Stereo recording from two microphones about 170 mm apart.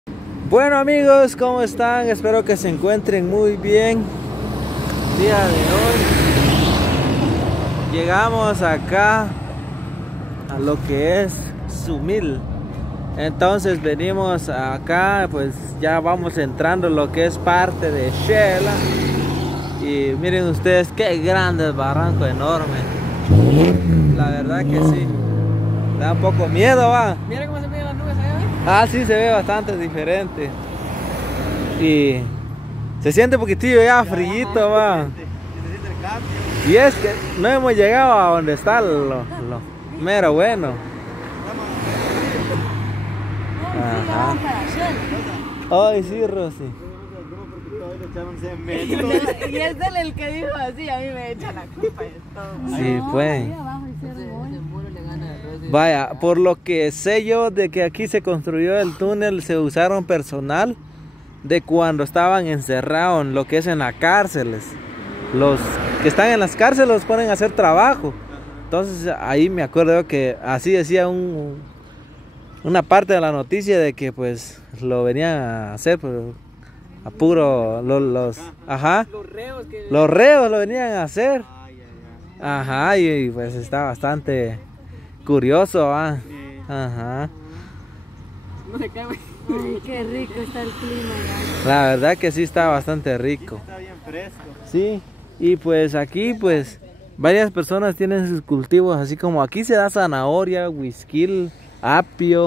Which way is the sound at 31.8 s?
10° right (ahead or behind).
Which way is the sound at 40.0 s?
5° left (ahead or behind).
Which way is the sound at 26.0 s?
Centre (ahead or behind).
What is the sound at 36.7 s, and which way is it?
Speech, 5° right (ahead or behind).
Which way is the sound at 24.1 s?
Centre (ahead or behind).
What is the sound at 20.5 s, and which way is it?
Speech, 5° left (ahead or behind).